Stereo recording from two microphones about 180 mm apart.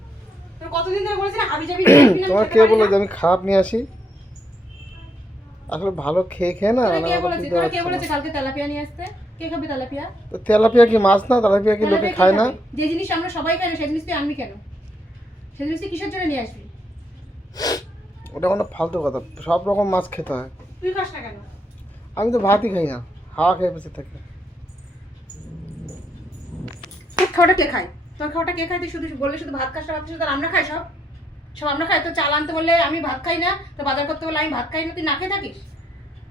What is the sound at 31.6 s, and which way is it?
A woman's voice, 25° left (ahead or behind).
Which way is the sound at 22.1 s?
15° left (ahead or behind).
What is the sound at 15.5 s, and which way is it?
A woman's voice, 10° left (ahead or behind).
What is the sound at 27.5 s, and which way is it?
A woman's voice, 20° left (ahead or behind).